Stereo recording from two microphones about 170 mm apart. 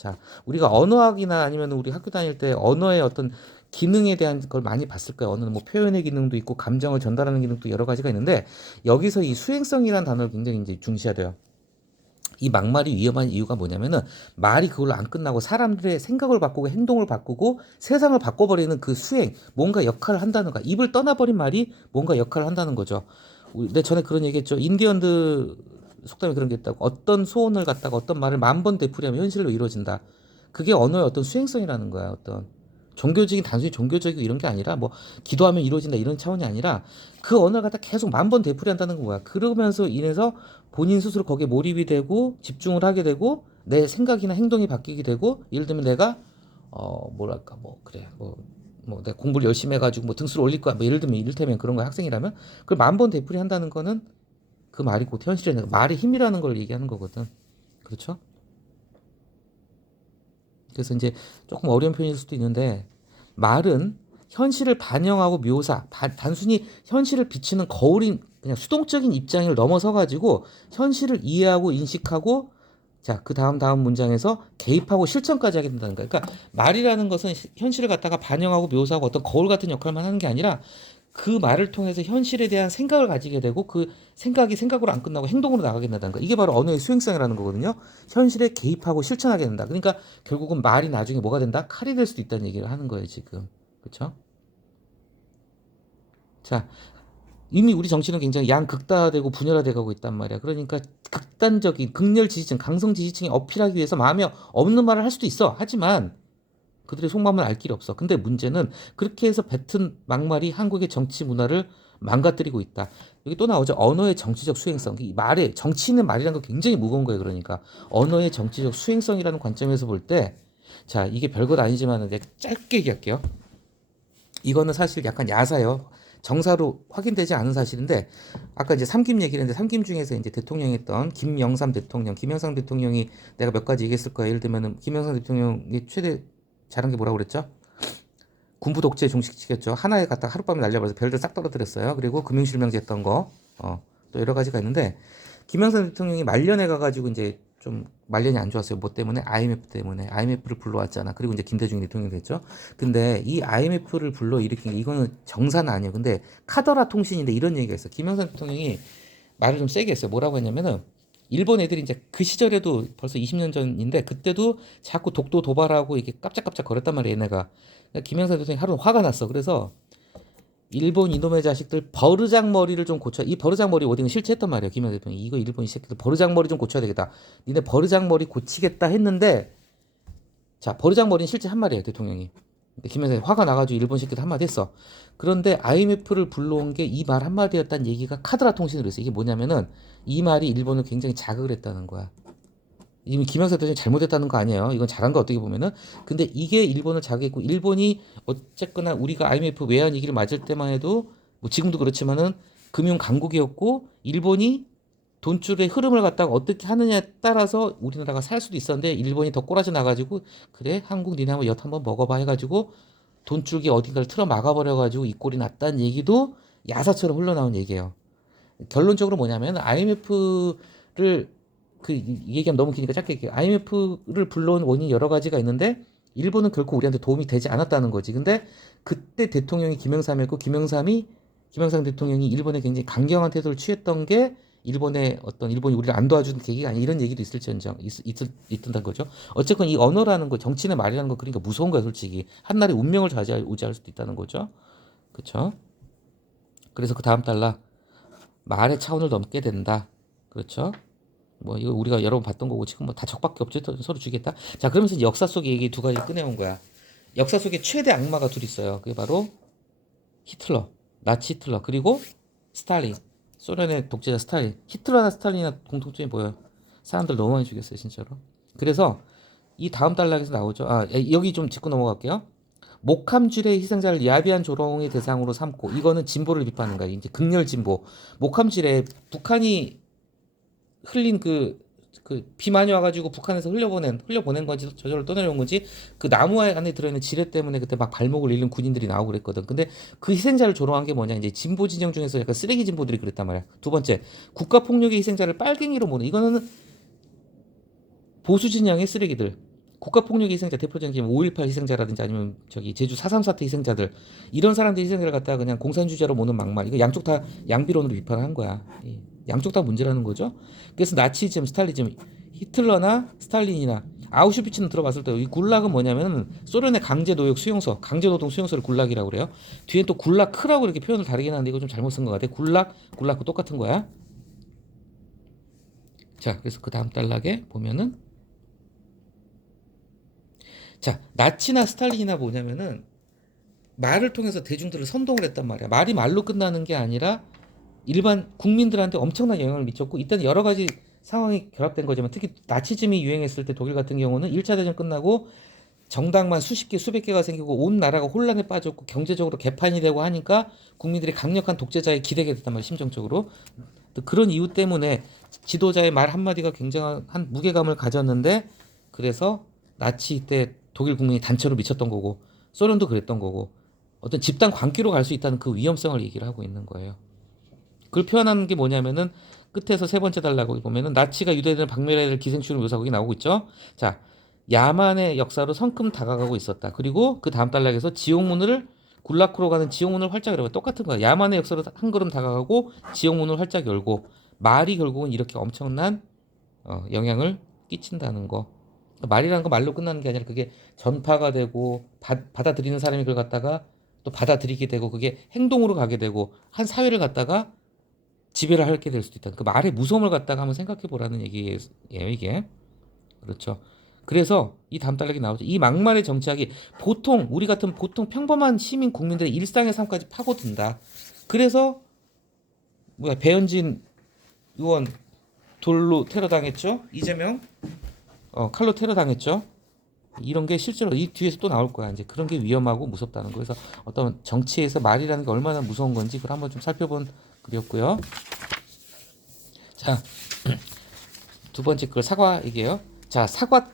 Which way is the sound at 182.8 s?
30° left (ahead or behind).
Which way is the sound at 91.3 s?
25° left (ahead or behind).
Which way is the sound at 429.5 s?
35° left (ahead or behind).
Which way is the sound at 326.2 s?
35° left (ahead or behind).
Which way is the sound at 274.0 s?
25° left (ahead or behind).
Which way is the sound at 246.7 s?
25° left (ahead or behind).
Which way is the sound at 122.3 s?
40° left (ahead or behind).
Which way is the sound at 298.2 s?
30° left (ahead or behind).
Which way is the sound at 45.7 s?
25° left (ahead or behind).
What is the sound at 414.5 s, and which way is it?
Speech, 40° left (ahead or behind).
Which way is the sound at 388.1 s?
30° left (ahead or behind).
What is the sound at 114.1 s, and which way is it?
Speech, 25° left (ahead or behind).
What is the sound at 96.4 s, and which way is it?
Speech, 30° left (ahead or behind).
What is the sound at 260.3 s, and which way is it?
Speech, 30° left (ahead or behind).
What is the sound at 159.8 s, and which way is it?
Speech, 35° left (ahead or behind).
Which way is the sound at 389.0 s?
30° left (ahead or behind).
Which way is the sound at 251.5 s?
25° left (ahead or behind).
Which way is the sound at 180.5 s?
25° left (ahead or behind).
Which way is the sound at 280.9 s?
30° left (ahead or behind).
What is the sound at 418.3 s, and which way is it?
Speech, 35° left (ahead or behind).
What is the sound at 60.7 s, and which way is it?
Speech, 25° left (ahead or behind).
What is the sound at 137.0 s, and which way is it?
Cash register, 20° left (ahead or behind).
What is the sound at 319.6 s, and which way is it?
Speech, 30° left (ahead or behind).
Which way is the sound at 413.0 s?
35° left (ahead or behind).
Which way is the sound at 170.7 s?
30° left (ahead or behind).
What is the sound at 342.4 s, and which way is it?
Speech, 35° left (ahead or behind).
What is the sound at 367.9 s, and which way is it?
Speech, 30° left (ahead or behind).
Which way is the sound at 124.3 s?
25° left (ahead or behind).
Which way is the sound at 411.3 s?
35° left (ahead or behind).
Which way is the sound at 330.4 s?
35° left (ahead or behind).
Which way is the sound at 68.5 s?
25° left (ahead or behind).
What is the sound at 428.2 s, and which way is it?
Speech, 5° left (ahead or behind).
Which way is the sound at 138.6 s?
20° left (ahead or behind).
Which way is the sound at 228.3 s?
25° left (ahead or behind).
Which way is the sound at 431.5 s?
30° left (ahead or behind).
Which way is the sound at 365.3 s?
25° left (ahead or behind).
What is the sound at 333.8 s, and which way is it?
Speech, 60° left (ahead or behind).